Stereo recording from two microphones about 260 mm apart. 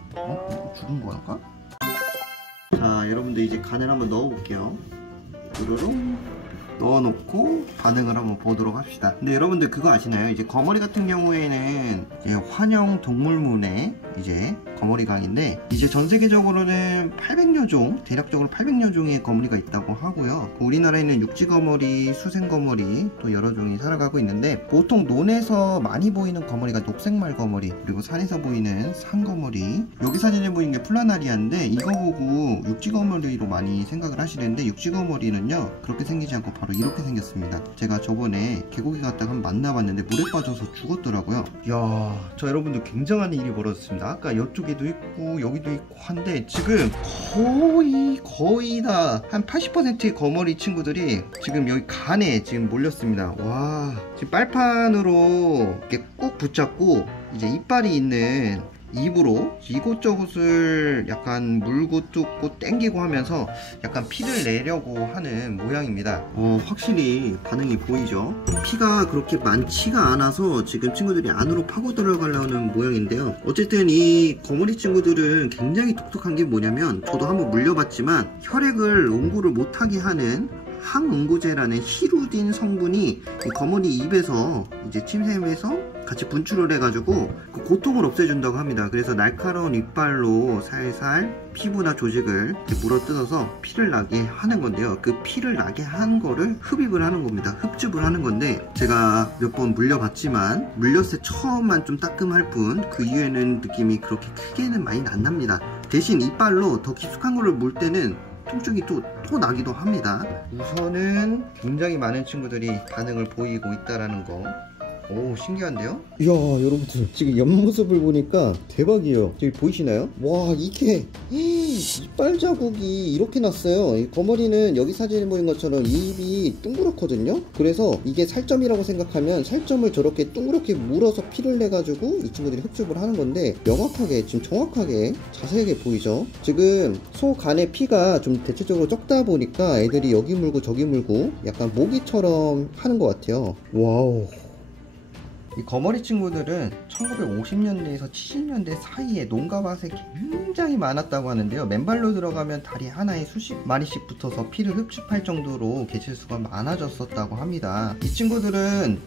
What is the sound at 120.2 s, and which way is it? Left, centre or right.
Speech, centre.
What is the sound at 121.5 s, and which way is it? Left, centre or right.
Owl, centre.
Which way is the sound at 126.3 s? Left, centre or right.
Centre.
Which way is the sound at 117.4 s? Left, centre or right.
Centre.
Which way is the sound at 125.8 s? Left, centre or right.
Centre.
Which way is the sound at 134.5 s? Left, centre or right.
Centre.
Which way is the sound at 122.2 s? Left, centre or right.
Centre.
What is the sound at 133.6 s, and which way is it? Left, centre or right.
Speech, centre.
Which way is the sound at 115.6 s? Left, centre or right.
Centre.